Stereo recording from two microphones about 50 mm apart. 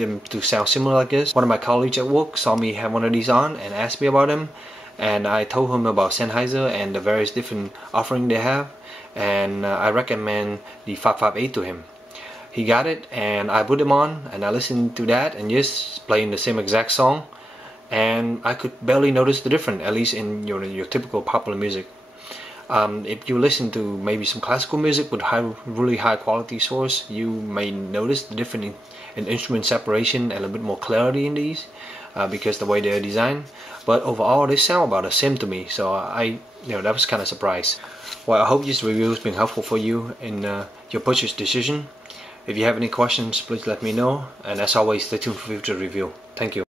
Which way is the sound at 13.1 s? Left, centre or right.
Centre.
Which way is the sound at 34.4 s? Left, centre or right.
Centre.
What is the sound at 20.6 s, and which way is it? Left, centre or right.
Speech, centre.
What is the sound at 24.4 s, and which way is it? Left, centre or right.
Speech, centre.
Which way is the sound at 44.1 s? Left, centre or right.
Centre.